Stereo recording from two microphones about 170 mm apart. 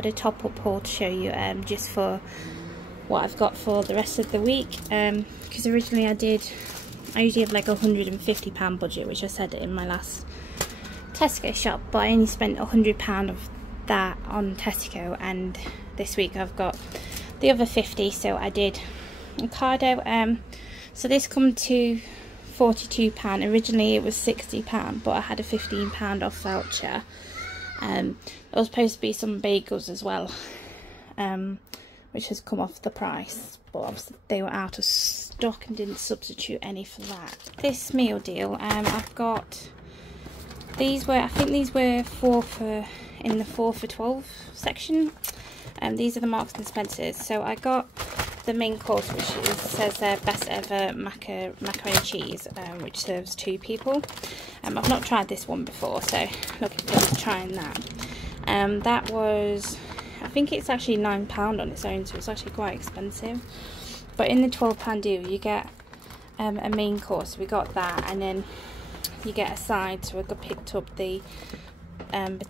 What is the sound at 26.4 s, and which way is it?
Speech, 25° right (ahead or behind).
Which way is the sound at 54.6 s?
Centre (ahead or behind).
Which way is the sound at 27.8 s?
15° right (ahead or behind).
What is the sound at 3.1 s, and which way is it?
Speech, 30° right (ahead or behind).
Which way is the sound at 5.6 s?
60° right (ahead or behind).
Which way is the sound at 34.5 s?
5° left (ahead or behind).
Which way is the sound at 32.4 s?
20° left (ahead or behind).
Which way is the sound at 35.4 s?
15° right (ahead or behind).